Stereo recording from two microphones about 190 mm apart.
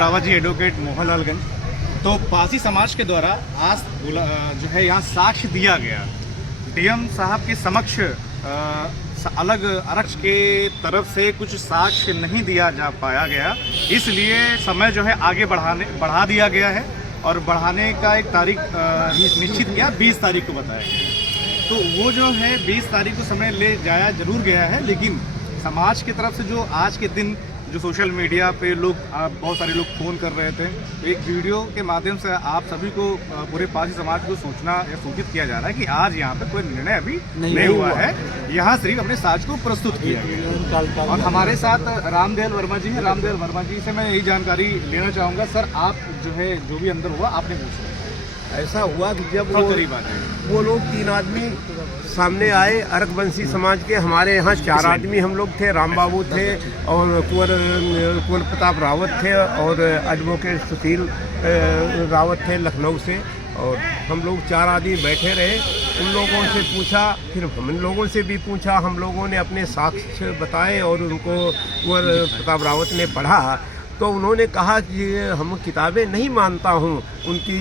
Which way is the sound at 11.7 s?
15° right (ahead or behind).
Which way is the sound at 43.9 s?
25° left (ahead or behind).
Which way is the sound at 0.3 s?
15° left (ahead or behind).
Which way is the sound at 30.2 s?
25° left (ahead or behind).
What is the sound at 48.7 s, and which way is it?
Speech, 20° left (ahead or behind).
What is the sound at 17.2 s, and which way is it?
Speech, 15° left (ahead or behind).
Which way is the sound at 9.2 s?
20° left (ahead or behind).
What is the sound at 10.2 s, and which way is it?
Speech, 40° right (ahead or behind).